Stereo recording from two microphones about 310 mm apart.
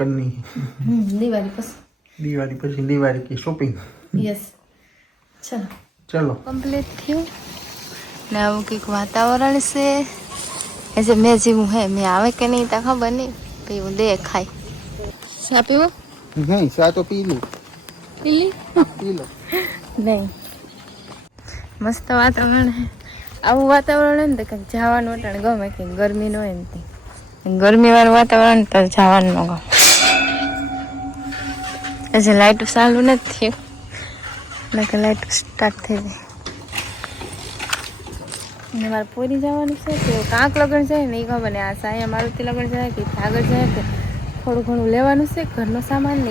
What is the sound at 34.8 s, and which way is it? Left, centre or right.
Speech, centre.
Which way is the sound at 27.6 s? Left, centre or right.
Centre.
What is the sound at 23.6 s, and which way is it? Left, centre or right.
Speech, centre.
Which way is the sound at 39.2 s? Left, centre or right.
Centre.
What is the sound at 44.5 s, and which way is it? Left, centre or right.
Speech, centre.